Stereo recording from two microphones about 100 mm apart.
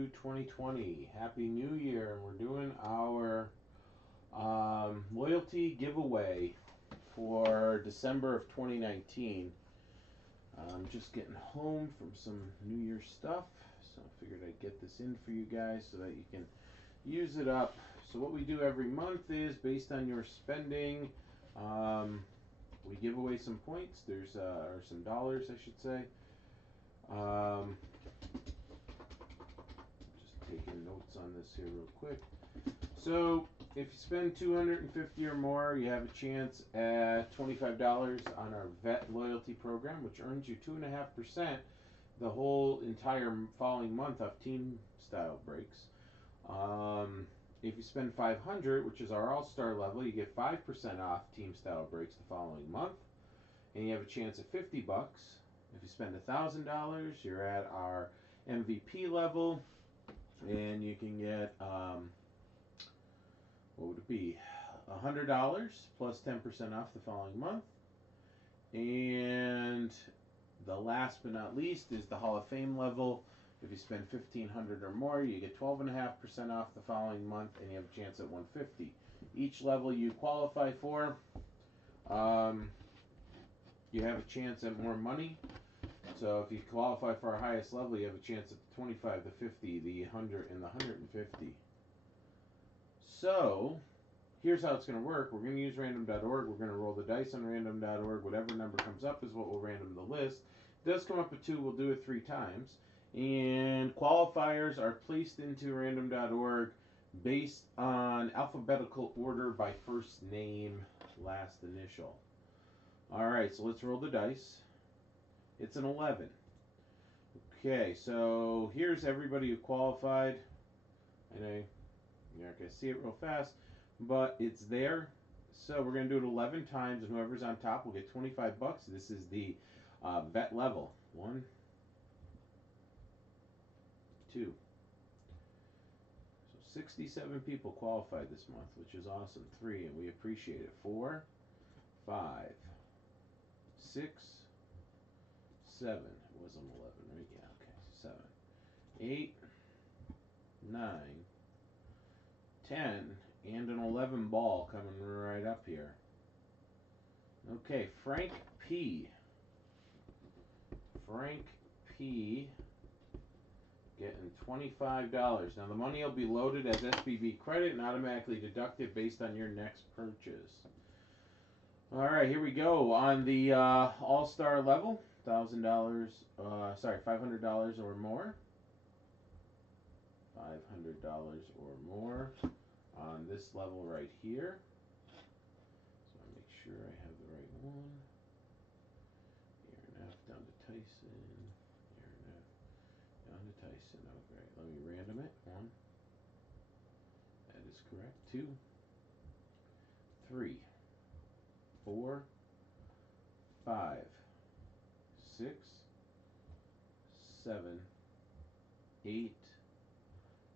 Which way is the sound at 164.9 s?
35° left (ahead or behind).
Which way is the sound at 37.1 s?
Centre (ahead or behind).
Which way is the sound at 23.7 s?
30° left (ahead or behind).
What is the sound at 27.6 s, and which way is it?
Pigeon, centre (ahead or behind).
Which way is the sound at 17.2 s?
Centre (ahead or behind).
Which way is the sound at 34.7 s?
Centre (ahead or behind).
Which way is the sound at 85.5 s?
Centre (ahead or behind).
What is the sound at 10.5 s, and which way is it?
Speech, centre (ahead or behind).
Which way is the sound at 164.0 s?
30° left (ahead or behind).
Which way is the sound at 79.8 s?
Centre (ahead or behind).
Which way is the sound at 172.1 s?
Centre (ahead or behind).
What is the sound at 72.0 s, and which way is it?
Speech, 30° left (ahead or behind).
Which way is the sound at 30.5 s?
Centre (ahead or behind).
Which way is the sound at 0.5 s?
Centre (ahead or behind).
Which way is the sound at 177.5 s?
Centre (ahead or behind).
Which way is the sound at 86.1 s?
Centre (ahead or behind).